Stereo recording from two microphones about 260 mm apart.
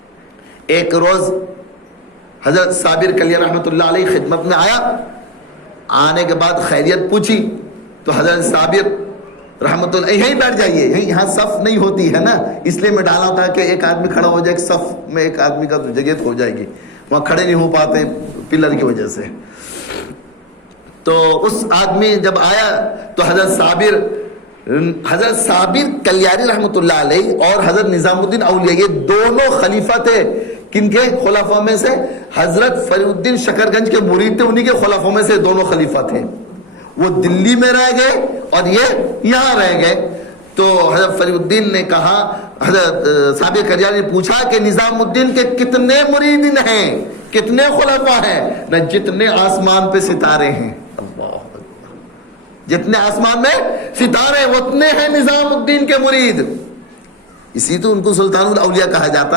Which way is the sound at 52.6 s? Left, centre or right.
Left.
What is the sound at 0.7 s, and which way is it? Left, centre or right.
A man's voice, left.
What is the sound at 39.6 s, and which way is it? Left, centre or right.
A man's voice, left.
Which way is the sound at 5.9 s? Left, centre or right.
Left.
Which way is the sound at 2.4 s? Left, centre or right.
Left.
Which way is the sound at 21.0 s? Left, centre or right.
Left.